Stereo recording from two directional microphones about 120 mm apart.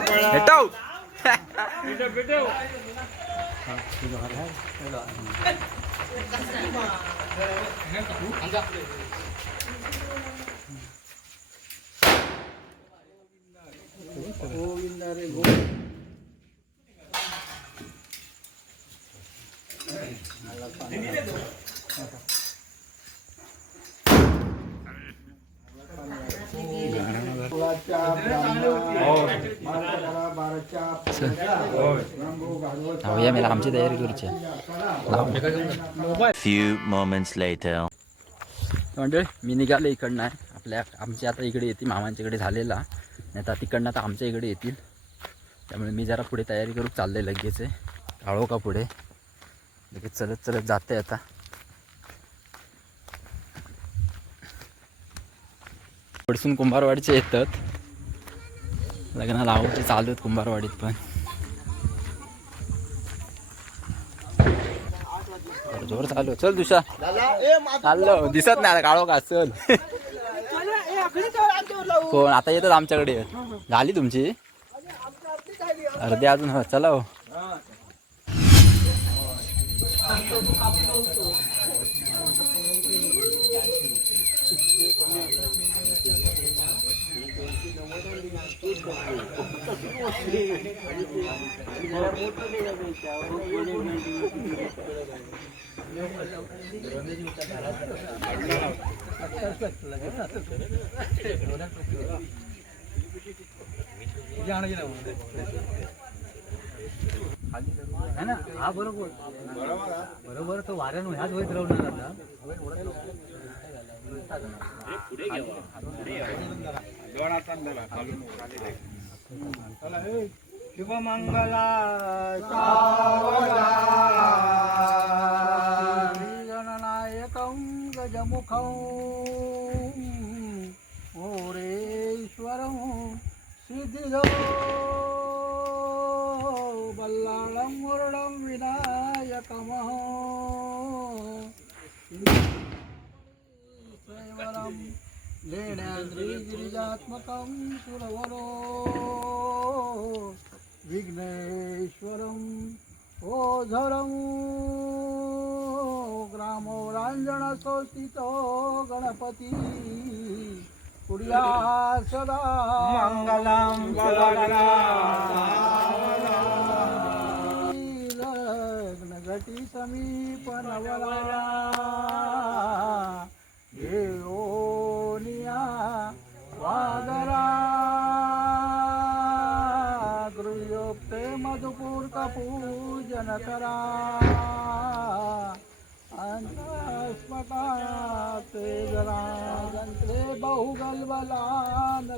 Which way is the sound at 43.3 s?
15° left (ahead or behind).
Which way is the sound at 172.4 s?
25° left (ahead or behind).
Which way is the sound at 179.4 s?
15° left (ahead or behind).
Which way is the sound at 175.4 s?
20° left (ahead or behind).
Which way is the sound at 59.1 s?
5° left (ahead or behind).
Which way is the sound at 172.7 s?
15° left (ahead or behind).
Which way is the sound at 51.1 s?
5° right (ahead or behind).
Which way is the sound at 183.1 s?
10° left (ahead or behind).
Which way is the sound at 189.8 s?
45° left (ahead or behind).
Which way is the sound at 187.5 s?
25° left (ahead or behind).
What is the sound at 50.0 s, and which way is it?
Speech, centre (ahead or behind).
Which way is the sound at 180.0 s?
5° left (ahead or behind).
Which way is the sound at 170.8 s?
25° left (ahead or behind).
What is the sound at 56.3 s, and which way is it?
Speech, 10° left (ahead or behind).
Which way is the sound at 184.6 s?
30° left (ahead or behind).